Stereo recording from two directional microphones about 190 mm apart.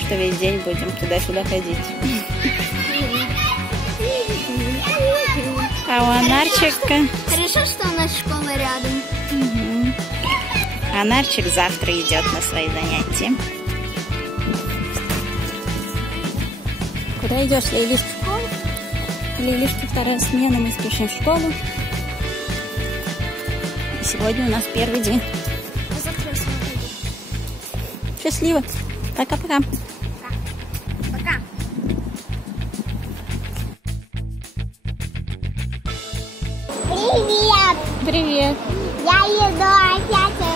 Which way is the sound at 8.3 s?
Centre (ahead or behind).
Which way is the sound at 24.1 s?
Centre (ahead or behind).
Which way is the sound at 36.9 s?
Centre (ahead or behind).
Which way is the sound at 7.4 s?
25° left (ahead or behind).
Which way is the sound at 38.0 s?
5° left (ahead or behind).